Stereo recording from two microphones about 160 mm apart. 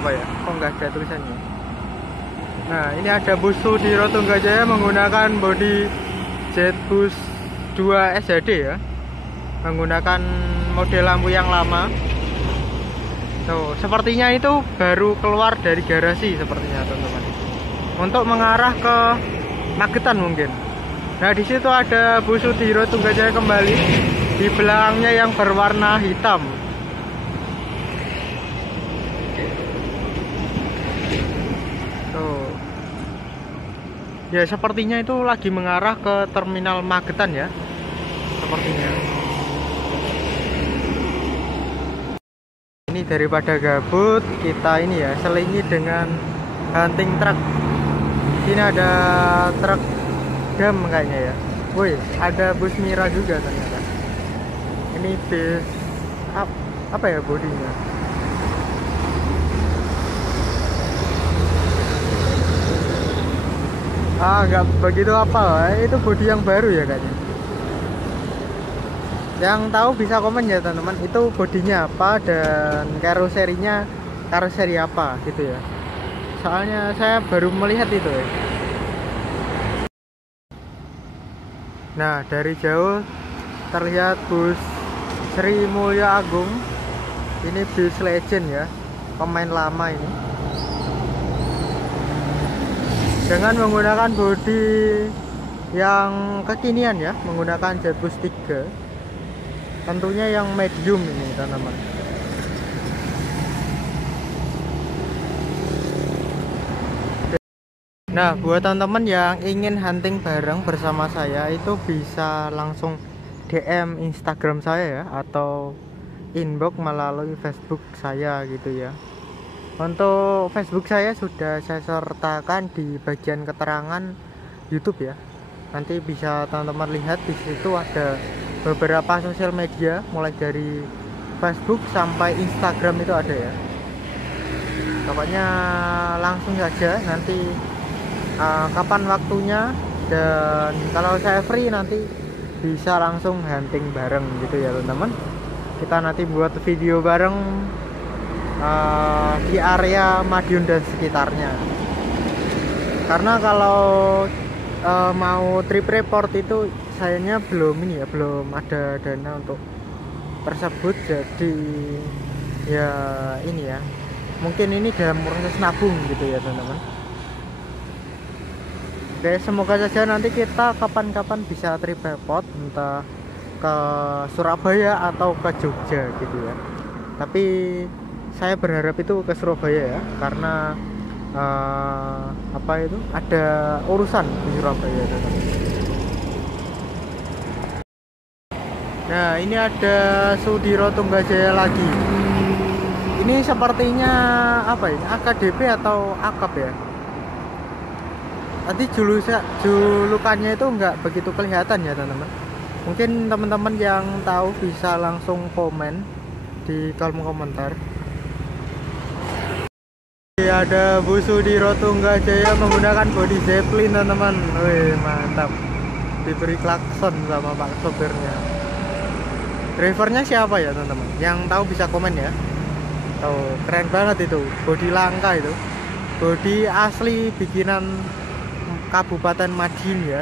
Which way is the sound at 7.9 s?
10° right (ahead or behind).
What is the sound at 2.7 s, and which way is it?
Speech, 15° right (ahead or behind).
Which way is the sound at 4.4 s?
20° right (ahead or behind).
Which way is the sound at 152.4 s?
90° right.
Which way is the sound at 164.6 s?
20° right (ahead or behind).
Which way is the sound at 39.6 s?
25° right (ahead or behind).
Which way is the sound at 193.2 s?
20° right (ahead or behind).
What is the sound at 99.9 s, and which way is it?
Speech, 15° right (ahead or behind).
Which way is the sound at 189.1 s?
10° right (ahead or behind).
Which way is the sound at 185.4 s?
60° right (ahead or behind).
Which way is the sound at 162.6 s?
15° right (ahead or behind).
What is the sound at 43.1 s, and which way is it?
Speech, centre (ahead or behind).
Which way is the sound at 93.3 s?
10° right (ahead or behind).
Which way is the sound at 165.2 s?
85° right.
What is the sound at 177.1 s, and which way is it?
Speech, 10° right (ahead or behind).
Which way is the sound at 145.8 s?
5° right (ahead or behind).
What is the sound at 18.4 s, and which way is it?
Speech, 15° right (ahead or behind).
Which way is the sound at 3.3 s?
Centre (ahead or behind).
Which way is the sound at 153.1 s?
15° right (ahead or behind).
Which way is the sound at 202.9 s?
15° right (ahead or behind).